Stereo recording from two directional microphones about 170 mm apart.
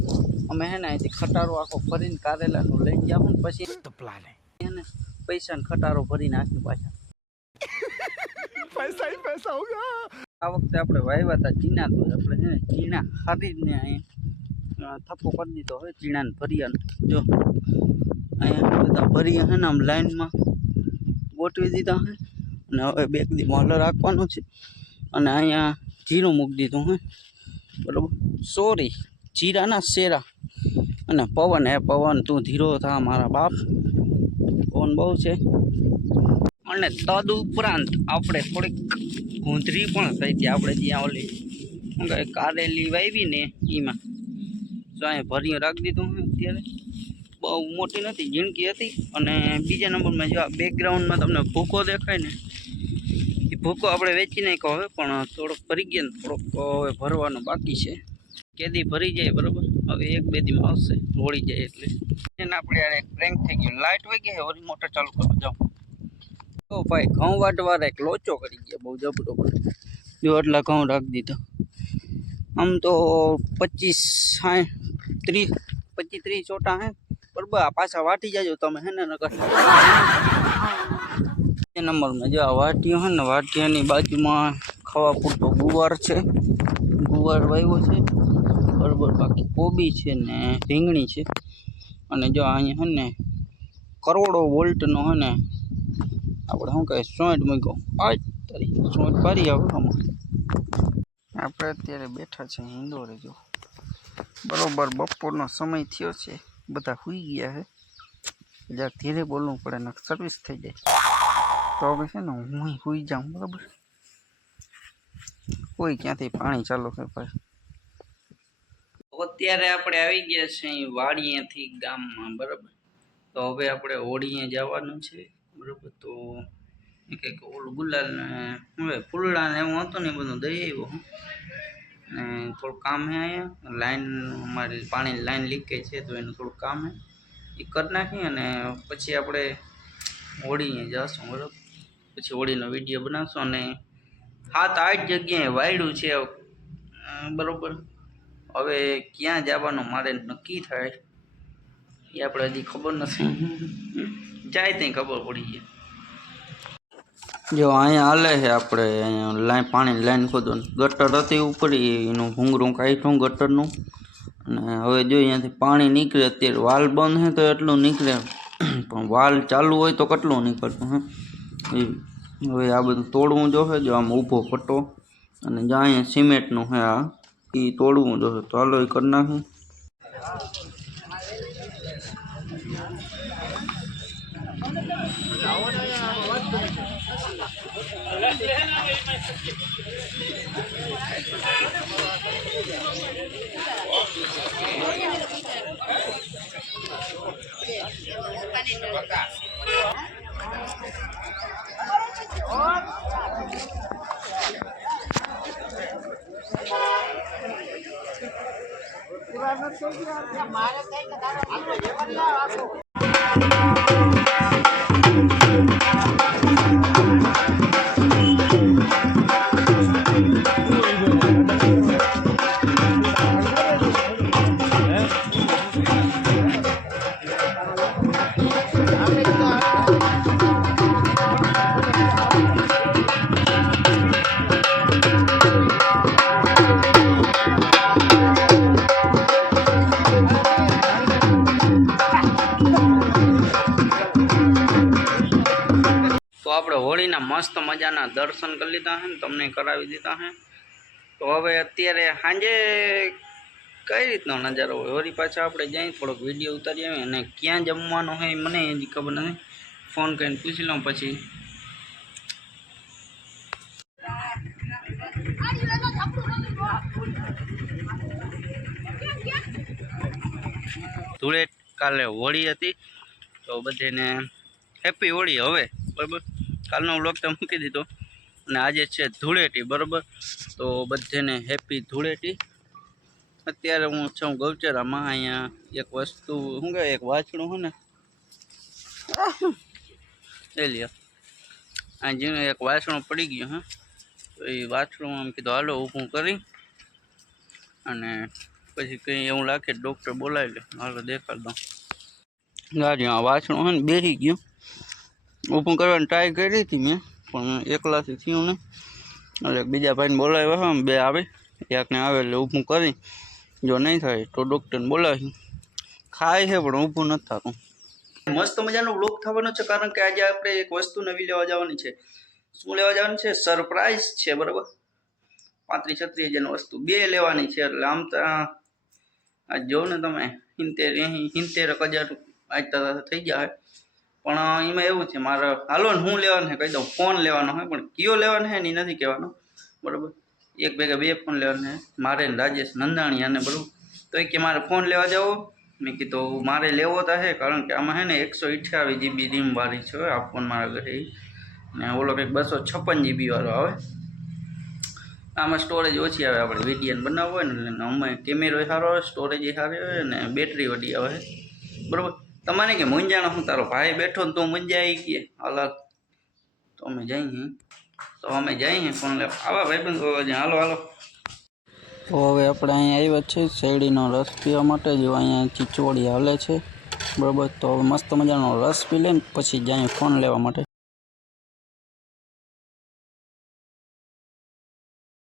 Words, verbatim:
અમે હે ને અહીંથી ખટારો આખો ભરીને કારેલાનું લઈને જાવ ને પછી પ્લાન હે ને પૈસા ને ખટારો ભરીને નાખી પાછા પૈસા ही पैसा होगा। આ વખતે આપણે વાવ્યા હતા ચીણા, તો આપણે છે ને ચીણા ખરીદને અહીંયા થપ્પો કરી દીધો હવે ચીણાને ભરિયાને જો અહીંયા બધા ભરિયા છે ને આમ લાઈનમાં ગોઠવી દીધા હે અને હવે બે દી મોલર રાખવાનું છે અને અહીંયા જીરું મૂકી દીધું હે બરાબર સોરી જીરાના શેરા અને પવન હે પવન તું ધીરો થા મારા બાપ પવન બહુ છે અને તદ ઉપરાંત આપણે થોડીક ગુંદરી પણ થઈ હતી આપણે ત્યાં ઓલી શું કહે કારેલી વાવી ને એમાં જો અહીંયા ભરીને રાખી દીધું અત્યારે બહુ મોટી નથી ઝીણકી હતી અને બીજા નંબરમાં જો આ બેકગ્રાઉન્ડમાં તમને ભૂકો દેખાય ને એ ભૂકો આપણે વેચી નાખ્યો હવે પણ થોડોક ભરી ગયો ને થોડોક હવે ભરવાનો બાકી છે કેદી ભરી જાય બરાબર હવે એક બે દીમાં આવશે વળી જાય એટલે એને આપણે યાર એક પ્રેન્ક થઈ ગયું લાઇટ વહી ગઈ હવે મોટર ચાલુ કરો જાઓ તો ભાઈ ઘઉં વાટવાળા એક લોચો કરી ગયા બહુ જબરો જો એટલા ઘઉં રાખી દીધા આમ તો પચીસ સાઠ ત્રીસ પચીસ ત્રીસ ચોટા હે બરાબર આ પાછા વાટી જાજો તમે હે ને નકર એ નંબરમાં જો આ વાટીઓ હે ને વાટીયાની બાજુમાં ખાવા પૂરતો ગુવાર છે ગુવાર વાવ્યો છે બરાબર બાકી કોબી છે ને રીંગણી છે અને જો અહીંયા હે ને કરોડો વોલ્ટનો હે ને આપણે શું કહે સોંઠ મૂક્યો આજ તારી સોંઠ પારી આવે આમાં આપણે અત્યારે બેઠા છે હિંદોરે જો બરાબર બપોરનો સમય થયો છે બધા સૂઈ ગયા છે જરાક ધીરે બોલવું પડે ને સર્વિસ થઈ જાય તો હવે છે ને હું સૂઈ જાઉં બરાબર કોઈ ક્યાંથી પાણી ચાલુ છે ભાઈ અત્યારે આપણે આવી ગયા છે અહીં વાડીએથી ગામમાં બરાબર તો હવે આપણે હોળીએ જવાનું છે બરાબર તો કંઈક ઓલું ગુલાલ ને હવે ફૂલડા ને એવું હતું ને એ બધું દઈ આવ્યો હું ને થોડું કામ હે અહીંયા લાઈન અમારી પાણીની લાઈન લીકેજ છે તો એનું થોડું કામ હે એ કરી નાખી અને પછી આપણે હોળીએ જઈશું બરાબર પછી હોળીનો વિડીયો બનાવશું અને સાત આઠ જગ્યાએ વાયડું છે બરાબર હવે ક્યાં જવાનું મારે નક્કી થાય એ આપણે હજી ખબર નથી જાય ત્યાં ખબર પડી જાય જો અહીંયા હાલે છે આપણે અહીંયા લાઈન પાણી લાઈન ખોદો ગટર હતી ઉપર એનું ભૂંગરું કાઢ્યું ગટરનું અને હવે જો અહીંયાથી પાણી નીકળે અત્યારે વાલ બંધ છે તો એટલું નીકળે પણ વાલ ચાલુ હોય તો કેટલું નીકળતું હે હવે આ બધું તોડવું જોશે જો આમ ઊભો પટ્ટો અને જ્યાં અહીંયા સિમેન્ટનું છે આ એ તોડવું જોશે તો હાલો એ કરી નાખું આપણે હોળીના મસ્ત મજાના દર્શન કરી લીધા છે ને તમને કરાવી દીધા છે। તો હવે અત્યારે સાંજે કઈ રીતનો નજારો હોય હોળી પાછા આપણે જઈએ થોડોક વિડીયો ઉતારી આવીએ અને ક્યાં જમવાનો હોય મને હજી ખબર નથી, ફોન કરીને પૂછી લઉં પછી। ધૂળેટ કાલે હોળી હતી તો બધાને હેપી હોળી હવે બરાબર। કાલનો વ્લોગ તો મૂકી દીધો અને આજે છે ધૂળેટી બરાબર, તો બધાને હેપી ધૂળેટી। અત્યારે હું છું ગૌચરામાં, અહીંયા એક વસ્તુ શું કહે એક વાછડું હોય ને એ લ્યો આ જેનું એક વાછડું પડી ગયું હા, તો એ વાછડું આમ કીધું હાલો ઊભું કરી અને પછી કંઈ એવું લાગે ડૉક્ટર બોલાવી લે, હાલો દેખાડ દઉં। ગાડી આ વાછડું હોય ને બેસી ગયું, ઊભું કરવાની ટ્રાય કરી હતી મેં પણ એકલાથી થયું નહીં, એટલે બીજા ભાઈને બોલાવ્યા બે આવે એકને આવે એટલે ઊભું કરી, જો નહીં થાય તો ડૉક્ટરને બોલાવી। ખાય છે પણ ઊભું નથી થતું। મસ્ત મજાનો વ્લોગ થવાનો છે કારણ કે આજે આપણે એક વસ્તુ નવી લેવા જવાની છે। શું લેવા જવાની છે? સરપ્રાઈઝ છે બરાબર। પાંત્રીસ છત્રીસ હજારની વસ્તુ બે લેવાની છે, એટલે આમ તો આ જો ને તમે સિત્તેર સિત્તેર હજાર આજ તો થઈ જાય, પણ એમાં એવું છે મારે હાલો ને હું લેવાનું છે કહી દઉં, ફોન લેવાનો હોય પણ કયો લેવાનો છે એ નથી કહેવાનો બરાબર। એક ભેગા બે ફોન લેવાના છે મારે ને રાજેશ નંદાણીયાને બરાબર। તો એ કે મારે ફોન લેવા જાવ, મેં કીધું મારે લેવો તો છે કારણ કે આમાં છે ને એકસો અઠ્યાવીસ જીબી રીમ વાળી છે આ ફોન મારા ઘરે, ને ઓલો કંઈક બસો છપ્પન જીબી વાળો આવે, આમાં સ્ટોરેજ ઓછી આવે, આપણે વિડીયો બનાવવો હોય ને અમે કેમેરો સારો આવે, સ્ટોરેજ સારી આવે ને બેટરી વધી આવે બરાબર। તમારે કે મૂંઝાણો હું તારો ભાઈ બેઠો ને તું મૂંઝાઈ ગઈ હાલ, તો અમે જઈએ તો અમે જઈએ ફોન લેવા આવા ભાઈ બંધ હાલો હાલો। તો હવે આપણે અહીંયા આવ્યા છે શેરડીનો રસ પીવા માટે, જો અહીંયા ચીચોડી હાલે છે બરાબર। તો હવે મસ્ત મજાનો રસ પી લઈને પછી જઈએ ફોન લેવા માટે।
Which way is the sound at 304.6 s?
20° right (ahead or behind).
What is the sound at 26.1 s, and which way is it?
Speech, 25° left (ahead or behind).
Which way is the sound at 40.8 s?
15° right (ahead or behind).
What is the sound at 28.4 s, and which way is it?
Speech, 30° left (ahead or behind).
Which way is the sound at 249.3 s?
10° right (ahead or behind).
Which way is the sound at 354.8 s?
10° right (ahead or behind).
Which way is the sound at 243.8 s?
20° right (ahead or behind).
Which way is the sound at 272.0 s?
Centre (ahead or behind).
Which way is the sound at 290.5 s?
10° left (ahead or behind).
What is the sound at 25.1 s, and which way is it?
Speech, 10° left (ahead or behind).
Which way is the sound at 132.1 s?
5° right (ahead or behind).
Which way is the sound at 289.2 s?
15° right (ahead or behind).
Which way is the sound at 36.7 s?
Centre (ahead or behind).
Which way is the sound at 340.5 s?
10° right (ahead or behind).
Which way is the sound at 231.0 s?
15° left (ahead or behind).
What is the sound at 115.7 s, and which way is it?
Speech, centre (ahead or behind).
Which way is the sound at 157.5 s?
Centre (ahead or behind).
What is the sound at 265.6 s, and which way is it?
Vehicle, 5° left (ahead or behind).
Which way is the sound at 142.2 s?
5° right (ahead or behind).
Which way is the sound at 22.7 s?
15° left (ahead or behind).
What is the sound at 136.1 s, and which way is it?
A man's voice, 10° right (ahead or behind).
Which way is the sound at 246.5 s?
5° right (ahead or behind).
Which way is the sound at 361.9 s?
10° right (ahead or behind).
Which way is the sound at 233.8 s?
20° left (ahead or behind).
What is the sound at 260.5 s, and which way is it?
Speech, centre (ahead or behind).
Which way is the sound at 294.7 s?
5° right (ahead or behind).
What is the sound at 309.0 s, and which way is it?
Speech, 15° right (ahead or behind).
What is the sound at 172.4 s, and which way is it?
Speech, 10° left (ahead or behind).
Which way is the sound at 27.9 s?
15° left (ahead or behind).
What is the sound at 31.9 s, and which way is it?
Speech, 25° left (ahead or behind).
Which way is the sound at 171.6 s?
10° left (ahead or behind).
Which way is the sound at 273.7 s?
15° right (ahead or behind).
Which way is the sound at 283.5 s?
5° right (ahead or behind).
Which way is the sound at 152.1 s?
5° right (ahead or behind).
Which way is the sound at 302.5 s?
Centre (ahead or behind).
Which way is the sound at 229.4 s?
Centre (ahead or behind).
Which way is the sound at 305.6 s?
Centre (ahead or behind).